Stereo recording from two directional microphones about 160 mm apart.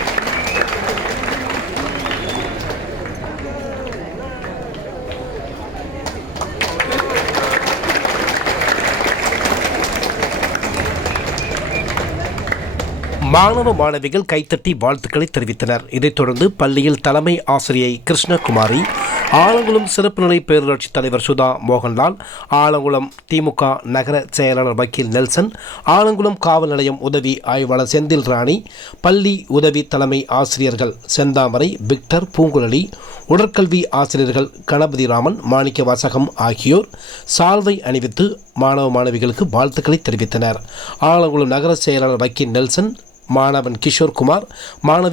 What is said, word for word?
மாணவ மாணவிகள் கைத்தட்டி வாழ்த்துக்களை தெரிவித்தனர். இதைத் தொடர்ந்து பள்ளியில் தலைமை ஆசிரியை கிருஷ்ணகுமாரி, ஆலங்குளம் சிறப்பு நிலை பேரூராட்சி தலைவர் சுதா மோகன்லால், ஆலங்குளம் திமுக நகர செயலாளர் வக்கீல் நெல்சன், ஆலங்குளம் காவல் நிலையம் உதவி ஆய்வாளர் செந்தில் ராணி, பள்ளி உதவி தலைமை ஆசிரியர்கள் செந்தாமரை, விக்டர், பூங்குழலி, உடற்கல்வி ஆசிரியர்கள் கணபதிராமன், மாணிக்க வாசகம் ஆகியோர் சால்வை அணிவித்து மாணவ மாணவிகளுக்கு வாழ்த்துக்களை தெரிவித்தனர். ஆலங்குளம் நகர செயலாளர் வக்கீல் நெல்சன், மாணவன் கிஷோர் குமார், மாணவி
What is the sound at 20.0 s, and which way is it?
Speech, 15° left (ahead or behind).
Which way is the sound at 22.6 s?
20° left (ahead or behind).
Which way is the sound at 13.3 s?
25° left (ahead or behind).